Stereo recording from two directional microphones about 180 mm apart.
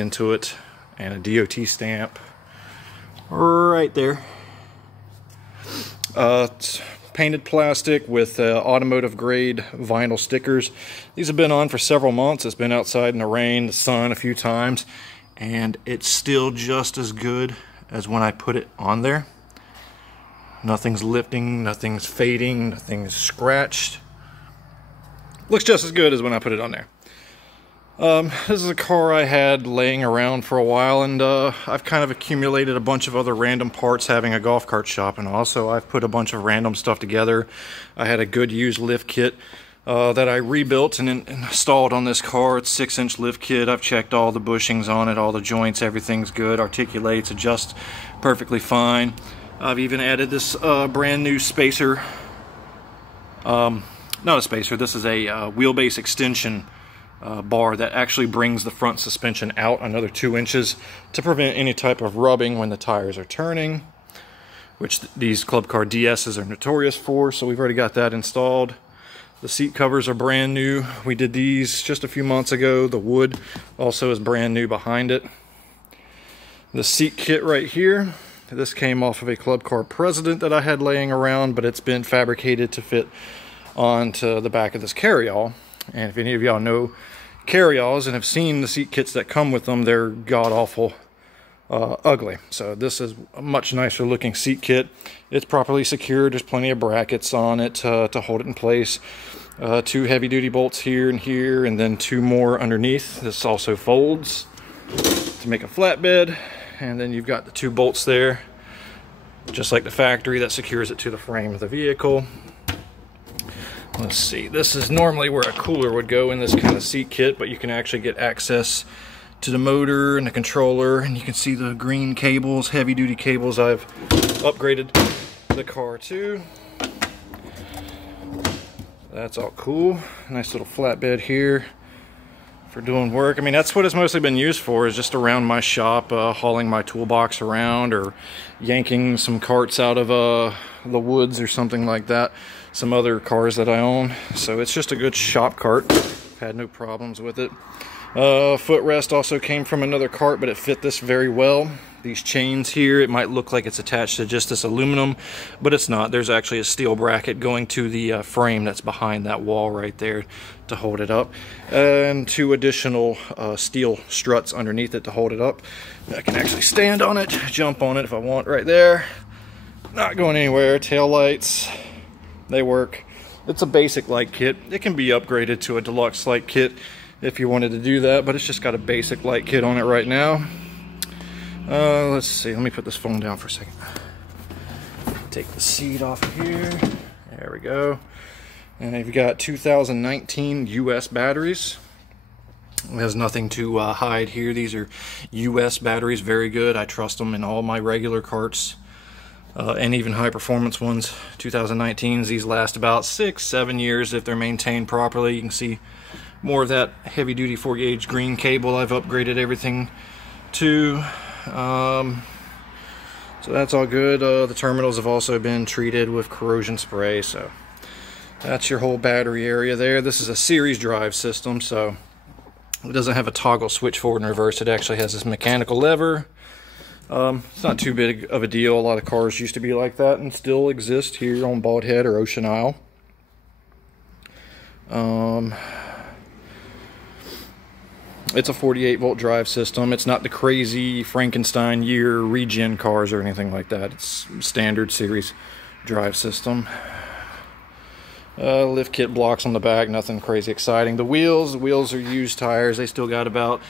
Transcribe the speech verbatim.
into it, and a D O T stamp right there. Uh, it's painted plastic with uh, automotive grade vinyl stickers. These have been on for several months. It's been outside in the rain, the sun a few times, and it's still just as good as when I put it on there. Nothing's lifting, nothing's fading, nothing's scratched. Looks just as good as when I put it on there. Um, this is a car I had laying around for a while, and uh, I've kind of accumulated a bunch of other random parts having a golf cart shop, and also I've put a bunch of random stuff together. I had a good used lift kit uh, that I rebuilt and in installed on this car. It's six inch lift kit. I've checked all the bushings on it, all the joints, everything's good, articulates, adjusts perfectly fine. I've even added this uh, brand new spacer. Um, not a spacer, this is a uh, wheelbase extension Uh, bar that actually brings the front suspension out another two inches to prevent any type of rubbing when the tires are turning, which th these Club Car D S's are notorious for. So we've already got that installed. The seat covers are brand new. We did these just a few months ago. The wood also is brand new behind it. The seat kit right here, this came off of a Club Car President that I had laying around, but it's been fabricated to fit onto the back of this carryall. And if any of y'all know carryalls and have seen the seat kits that come with them, they're god-awful uh, ugly. So this is a much nicer looking seat kit. It's properly secured. There's plenty of brackets on it uh, to hold it in place. Uh, two heavy-duty bolts here and here, and then two more underneath. This also folds to make a flatbed. And then you've got the two bolts there, just like the factory, that secures it to the frame of the vehicle. Let's see, this is normally where a cooler would go in this kind of seat kit, but you can actually get access to the motor and the controller, and you can see the green cables, heavy duty cables I've upgraded the car to. That's all cool. Nice little flatbed here for doing work. I mean, that's what it's mostly been used for, is just around my shop, uh, hauling my toolbox around or yanking some carts out of uh, the woods or something like that. Some other cars that I own. So it's just a good shop cart. Had no problems with it. Uh, footrest also came from another cart, but it fit this very well. These chains here, it might look like it's attached to just this aluminum, but it's not. There's actually a steel bracket going to the uh, frame that's behind that wall right there to hold it up, and two additional uh, steel struts underneath it to hold it up. I can actually stand on it, jump on it if I want right there. Not going anywhere. Tail lights, they work. It's a basic light kit. It can be upgraded to a deluxe light kit if you wanted to do that, but it's just got a basic light kit on it right now. Uh, let's see, let me put this phone down for a second. Take the seat off of here. There we go. And you've got two thousand nineteen U S batteries. There's nothing to uh, hide here. These are U S batteries, very good. I trust them in all my regular carts. Uh, and even high performance ones. two thousand nineteens, these last about six, seven years if they're maintained properly. You can see more of that heavy duty four gauge green cable I've upgraded everything to. Um, so that's all good. Uh, the terminals have also been treated with corrosion spray, so that's your whole battery area there. This is a series drive system, so it doesn't have a toggle switch forward and reverse. It actually has this mechanical lever. Um, it's not too big of a deal. A lot of cars used to be like that and still exist here on Bald Head or Ocean Isle. Um, it's a forty-eight volt drive system. It's not the crazy Frankenstein year regen cars or anything like that. It's standard series drive system. Uh, lift kit blocks on the back, nothing crazy exciting. The wheels, the wheels are used tires. They still got about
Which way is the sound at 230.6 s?
5° right (ahead or behind).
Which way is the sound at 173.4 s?
25° left (ahead or behind).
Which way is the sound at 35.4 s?
15° left (ahead or behind).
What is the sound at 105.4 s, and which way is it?
Speech, 5° left (ahead or behind).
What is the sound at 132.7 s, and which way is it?
Speech, 5° left (ahead or behind).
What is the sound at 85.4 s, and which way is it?
Speech, 20° left (ahead or behind).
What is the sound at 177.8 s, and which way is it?
Speech, 20° left (ahead or behind).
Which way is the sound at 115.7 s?
5° left (ahead or behind).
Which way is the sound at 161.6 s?
5° left (ahead or behind).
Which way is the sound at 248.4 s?
Centre (ahead or behind).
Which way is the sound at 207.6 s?
5° right (ahead or behind).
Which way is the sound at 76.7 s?
Centre (ahead or behind).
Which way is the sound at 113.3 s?
10° left (ahead or behind).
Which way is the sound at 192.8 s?
Centre (ahead or behind).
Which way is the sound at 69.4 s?
Centre (ahead or behind).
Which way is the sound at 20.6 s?
5° right (ahead or behind).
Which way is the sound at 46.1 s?
10° right (ahead or behind).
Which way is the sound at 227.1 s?
10° left (ahead or behind).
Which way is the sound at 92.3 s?
Centre (ahead or behind).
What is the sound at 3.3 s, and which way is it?
Speech, 5° right (ahead or behind).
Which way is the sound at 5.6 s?
Centre (ahead or behind).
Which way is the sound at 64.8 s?
5° left (ahead or behind).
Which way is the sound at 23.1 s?
5° right (ahead or behind).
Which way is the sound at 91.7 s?
15° left (ahead or behind).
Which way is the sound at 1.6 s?
10° right (ahead or behind).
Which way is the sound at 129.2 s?
5° left (ahead or behind).